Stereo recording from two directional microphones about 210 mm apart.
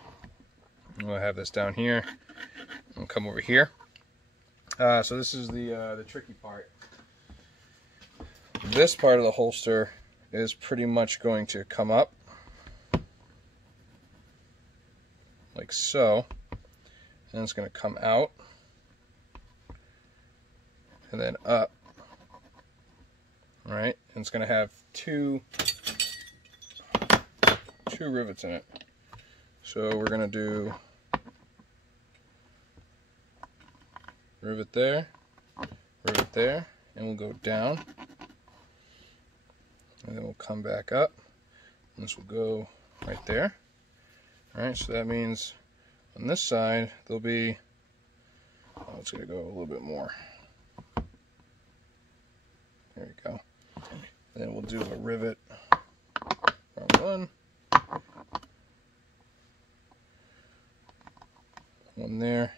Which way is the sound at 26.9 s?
30° right (ahead or behind).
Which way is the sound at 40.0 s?
20° right (ahead or behind).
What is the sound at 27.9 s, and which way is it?
Speech, 30° right (ahead or behind).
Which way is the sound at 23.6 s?
15° right (ahead or behind).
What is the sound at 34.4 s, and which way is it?
Speech, 25° right (ahead or behind).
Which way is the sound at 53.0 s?
20° right (ahead or behind).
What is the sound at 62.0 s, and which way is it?
Speech, 20° right (ahead or behind).